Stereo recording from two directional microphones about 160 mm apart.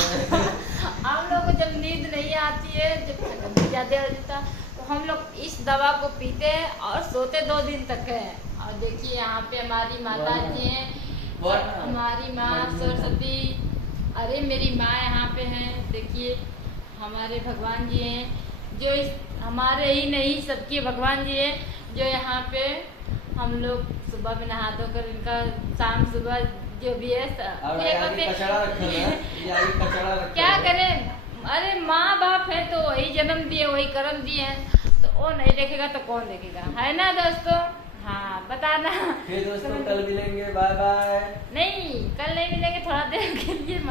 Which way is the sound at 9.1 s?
20° right (ahead or behind).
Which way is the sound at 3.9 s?
10° right (ahead or behind).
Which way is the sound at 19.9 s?
5° left (ahead or behind).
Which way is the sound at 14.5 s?
45° right (ahead or behind).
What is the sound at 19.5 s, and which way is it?
A woman's voice, 15° right (ahead or behind).